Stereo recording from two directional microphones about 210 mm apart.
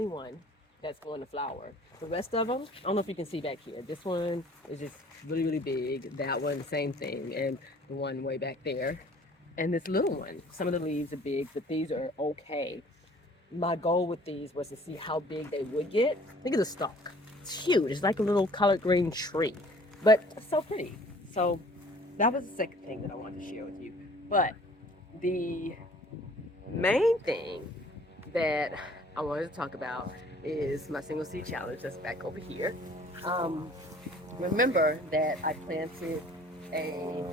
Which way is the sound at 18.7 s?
20° left (ahead or behind).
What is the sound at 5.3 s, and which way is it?
Speech, 45° left (ahead or behind).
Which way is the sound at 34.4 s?
40° right (ahead or behind).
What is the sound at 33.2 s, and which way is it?
Speech, 25° right (ahead or behind).